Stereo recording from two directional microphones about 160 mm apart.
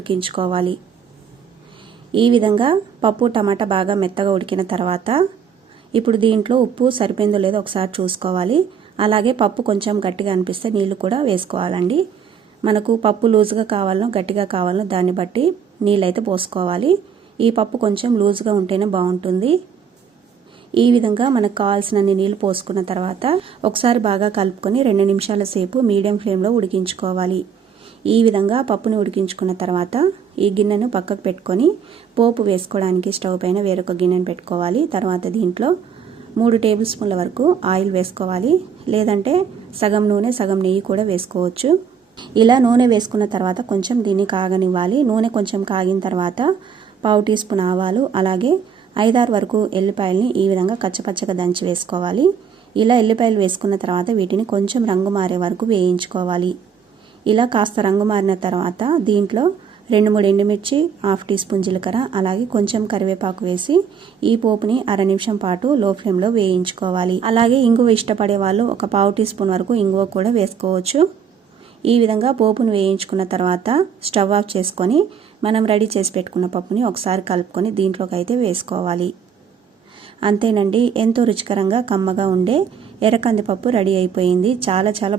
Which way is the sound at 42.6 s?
25° right (ahead or behind).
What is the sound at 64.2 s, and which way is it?
Speech, 30° right (ahead or behind).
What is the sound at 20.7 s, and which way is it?
A woman's voice, 30° right (ahead or behind).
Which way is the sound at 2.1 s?
30° right (ahead or behind).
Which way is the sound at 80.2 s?
30° right (ahead or behind).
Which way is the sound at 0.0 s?
35° right (ahead or behind).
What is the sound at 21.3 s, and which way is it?
A woman's voice, 30° right (ahead or behind).